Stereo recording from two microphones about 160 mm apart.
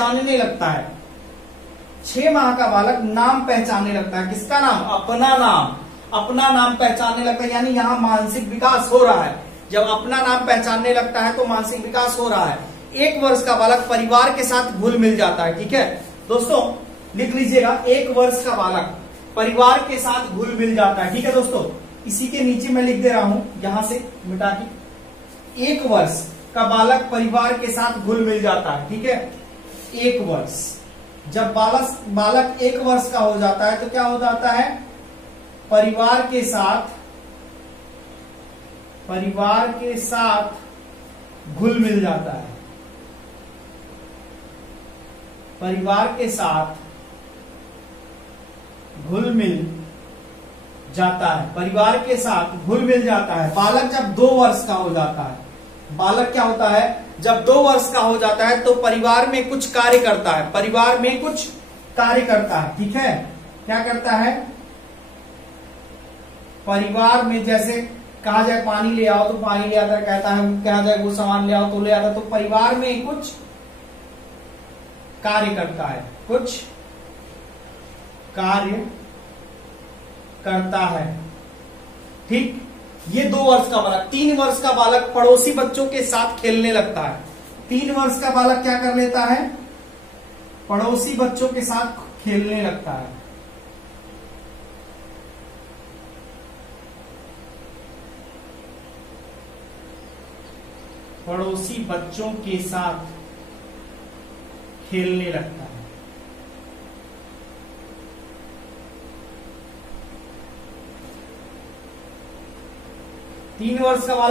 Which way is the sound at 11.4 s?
20° left (ahead or behind).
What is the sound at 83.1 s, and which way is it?
A man's voice, 25° left (ahead or behind).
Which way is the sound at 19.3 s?
5° left (ahead or behind).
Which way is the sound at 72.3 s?
15° left (ahead or behind).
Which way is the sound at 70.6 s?
25° left (ahead or behind).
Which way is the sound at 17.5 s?
15° left (ahead or behind).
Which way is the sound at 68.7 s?
10° left (ahead or behind).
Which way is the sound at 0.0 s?
20° left (ahead or behind).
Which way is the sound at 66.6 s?
10° left (ahead or behind).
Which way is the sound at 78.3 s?
Centre (ahead or behind).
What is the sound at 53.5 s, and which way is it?
A man's voice, 20° left (ahead or behind).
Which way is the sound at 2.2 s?
15° left (ahead or behind).